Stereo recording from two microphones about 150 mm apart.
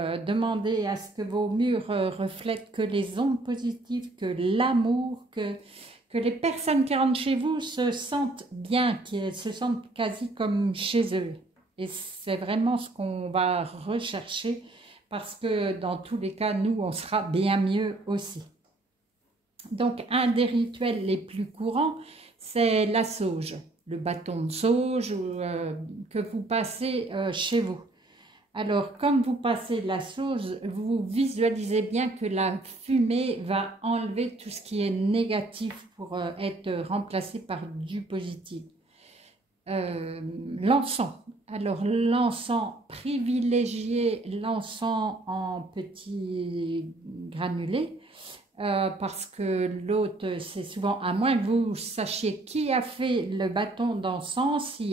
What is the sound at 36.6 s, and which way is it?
Speech, 40° right (ahead or behind).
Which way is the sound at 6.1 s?
45° right (ahead or behind).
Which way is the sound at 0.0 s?
35° right (ahead or behind).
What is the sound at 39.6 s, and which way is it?
Speech, 40° right (ahead or behind).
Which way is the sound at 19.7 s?
40° right (ahead or behind).